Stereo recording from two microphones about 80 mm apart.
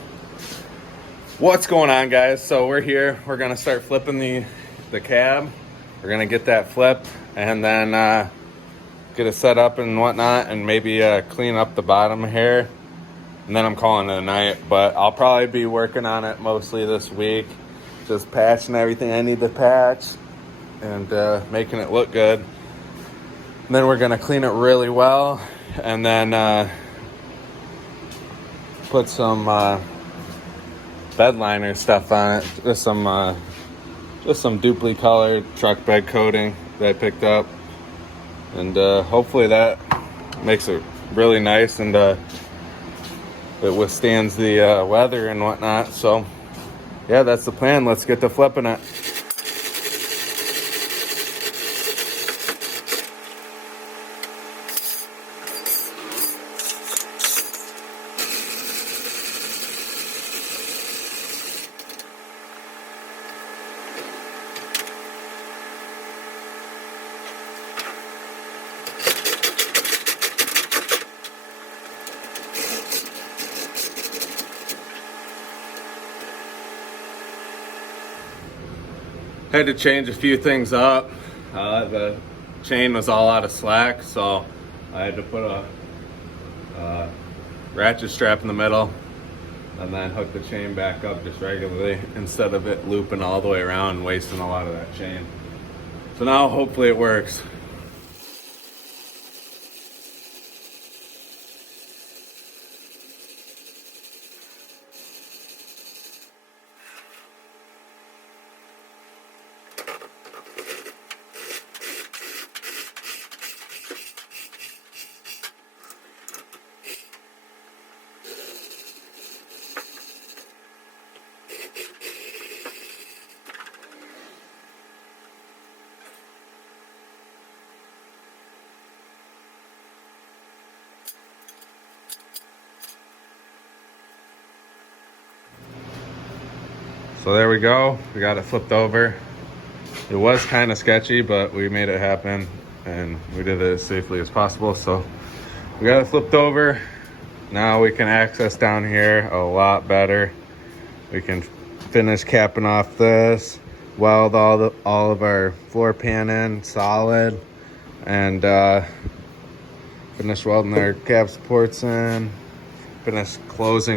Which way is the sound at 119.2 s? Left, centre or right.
Right.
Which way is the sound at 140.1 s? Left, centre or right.
Left.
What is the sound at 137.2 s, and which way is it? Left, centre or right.
Speech, left.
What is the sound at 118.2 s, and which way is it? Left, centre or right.
Rub, right.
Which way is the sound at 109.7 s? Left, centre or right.
Centre.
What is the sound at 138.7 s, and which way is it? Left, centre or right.
Speech, centre.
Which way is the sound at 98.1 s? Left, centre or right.
Right.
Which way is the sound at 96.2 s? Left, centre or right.
Centre.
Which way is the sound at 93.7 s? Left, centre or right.
Centre.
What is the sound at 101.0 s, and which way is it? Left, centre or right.
Tools, right.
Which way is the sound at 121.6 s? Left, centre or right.
Centre.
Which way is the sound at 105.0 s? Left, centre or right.
Right.